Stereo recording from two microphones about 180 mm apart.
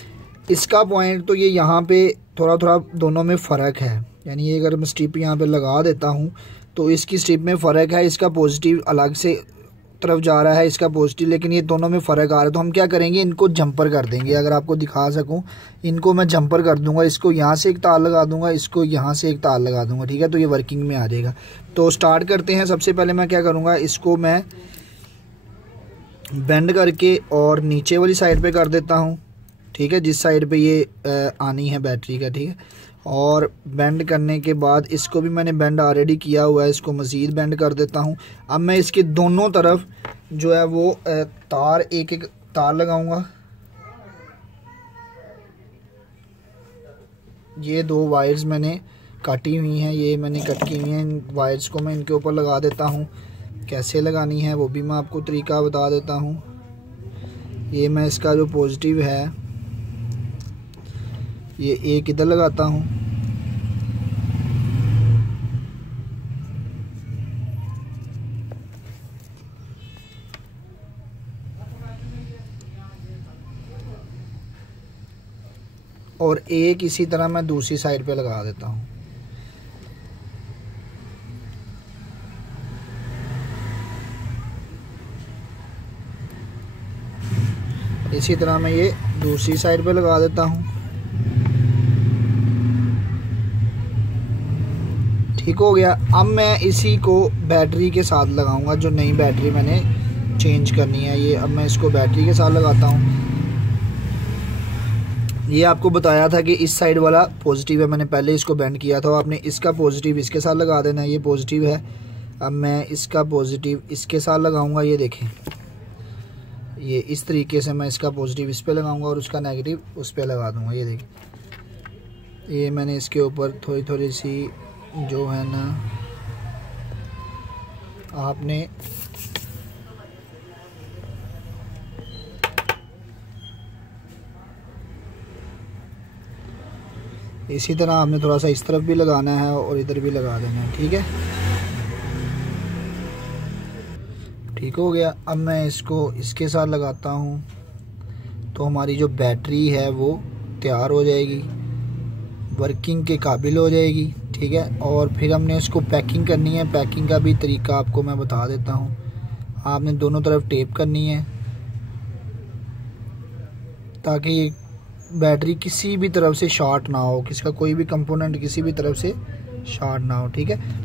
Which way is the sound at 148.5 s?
30° right (ahead or behind).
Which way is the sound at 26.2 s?
35° right (ahead or behind).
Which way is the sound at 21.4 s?
35° right (ahead or behind).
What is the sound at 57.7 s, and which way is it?
Speech, 35° right (ahead or behind).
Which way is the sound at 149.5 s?
25° right (ahead or behind).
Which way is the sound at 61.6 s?
35° right (ahead or behind).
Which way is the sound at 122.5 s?
30° right (ahead or behind).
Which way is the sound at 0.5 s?
30° right (ahead or behind).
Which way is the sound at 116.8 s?
30° right (ahead or behind).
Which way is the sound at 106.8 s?
30° right (ahead or behind).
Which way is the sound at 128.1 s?
30° right (ahead or behind).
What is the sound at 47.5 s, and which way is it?
Speech, 30° right (ahead or behind).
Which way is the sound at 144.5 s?
25° right (ahead or behind).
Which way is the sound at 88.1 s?
35° right (ahead or behind).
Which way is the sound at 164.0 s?
30° right (ahead or behind).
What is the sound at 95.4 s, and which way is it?
Speech, 30° right (ahead or behind).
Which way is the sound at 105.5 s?
35° right (ahead or behind).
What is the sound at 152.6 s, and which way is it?
Speech, 25° right (ahead or behind).